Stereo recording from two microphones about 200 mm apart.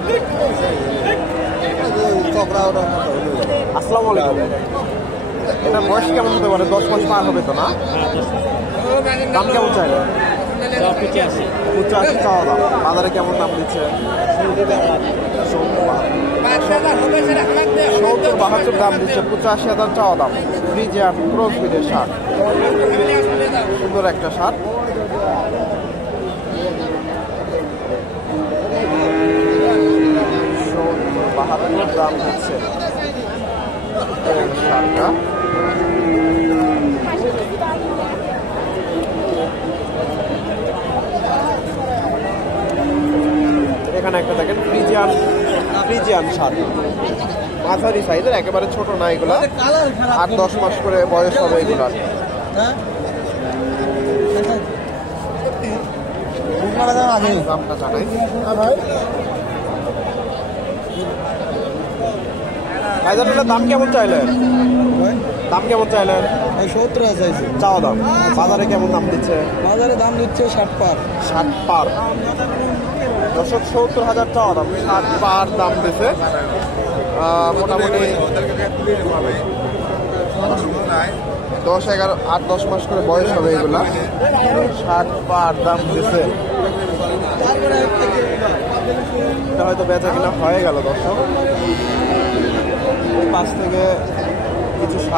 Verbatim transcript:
আসসালামু আলাইকুম। এটা বয়স কেমন হতে পারে? দশ মাস পার হবে তো না? দাম কেমন চাই? পঁচাশি পঁচাশি চাওয়া দাম। বাজারে কেমন দাম দিচ্ছে? সত্তর বাহাত্তর দাম দিচ্ছে, পঁচাশি হাজার চাওয়া দাম। ফ্রিজিয়ান ক্রস ব্রিডের শার্ট, সুন্দর একটা শার্ট। সত্তর বাহাত্তর দাম দিচ্ছে শার্টটা। এখানে একটা দেখেন ফ্রিজিয়ান ফ্রিজিয়ান শার্ট, মাঝারি সাইজের, একেবারে ছোট না এগুলা, আট দশ মাস করে বয়স হবে এগুলার। দামটা জানাই ভাইজানটার দাম কেমন চাইলেন? দাম কেমন চাইলেন? সত্তর চাইছে চাওয়া দাম। বাজারে কেমন দাম দিচ্ছে? বাজারে দাম দিচ্ছে ষাট পার। ষাট পার দশক সত্তর হাজার চাওয়া দাম, ষাট পার দাম দিচ্ছে। মোটামুটি দশ এগারো আট দশ মাস করে বয়স হবে এগুলা, ষাট পার দাম দিচ্ছে। এটা হয়তো বেচা কিনা হয়ে গেল দর্শক, পাঁচ থেকে কিছু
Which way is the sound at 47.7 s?
10° left (ahead or behind).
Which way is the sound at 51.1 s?
5° left (ahead or behind).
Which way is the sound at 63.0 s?
10° left (ahead or behind).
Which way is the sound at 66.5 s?
50° left (ahead or behind).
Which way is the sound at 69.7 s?
50° left (ahead or behind).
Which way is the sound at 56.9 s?
20° right (ahead or behind).